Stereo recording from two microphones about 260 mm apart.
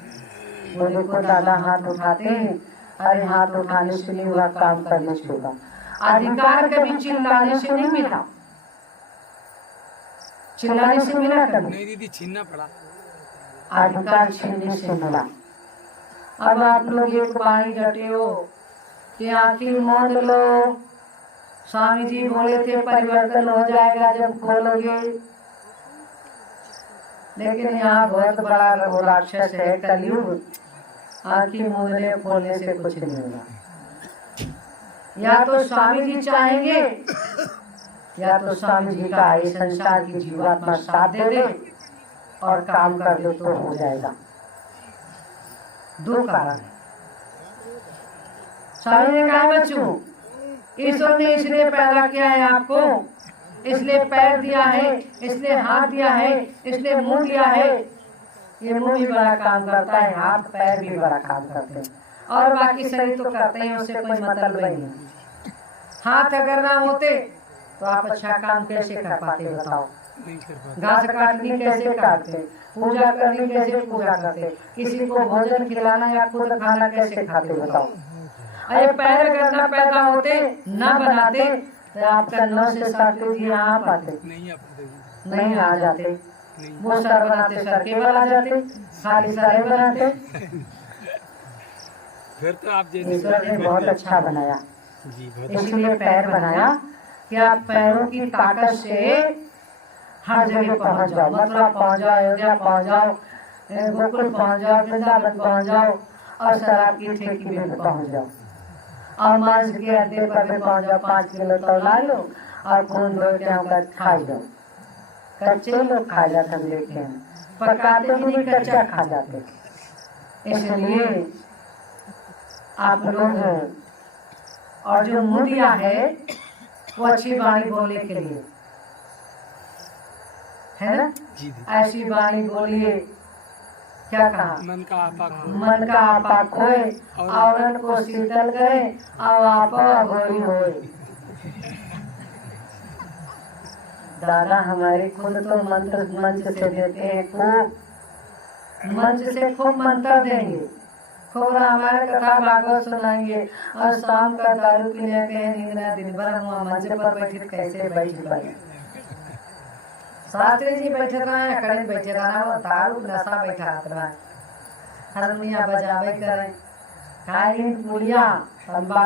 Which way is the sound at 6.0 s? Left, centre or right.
Centre.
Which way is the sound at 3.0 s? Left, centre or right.
Centre.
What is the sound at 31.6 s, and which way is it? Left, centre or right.
A man's voice, centre.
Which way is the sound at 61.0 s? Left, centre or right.
Centre.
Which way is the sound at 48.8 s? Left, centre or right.
Centre.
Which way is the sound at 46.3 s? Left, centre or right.
Centre.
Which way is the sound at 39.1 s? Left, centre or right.
Centre.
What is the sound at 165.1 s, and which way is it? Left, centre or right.
A woman's voice, centre.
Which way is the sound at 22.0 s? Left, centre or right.
Centre.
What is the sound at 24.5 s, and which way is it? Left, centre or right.
A man's voice, centre.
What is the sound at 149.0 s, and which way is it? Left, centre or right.
A woman's voice, centre.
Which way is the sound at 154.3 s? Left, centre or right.
Centre.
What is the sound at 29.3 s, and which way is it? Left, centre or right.
A woman's voice, centre.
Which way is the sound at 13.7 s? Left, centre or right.
Centre.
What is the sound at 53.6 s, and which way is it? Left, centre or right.
A woman's voice, centre.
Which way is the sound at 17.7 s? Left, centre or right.
Centre.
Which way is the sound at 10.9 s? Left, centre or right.
Centre.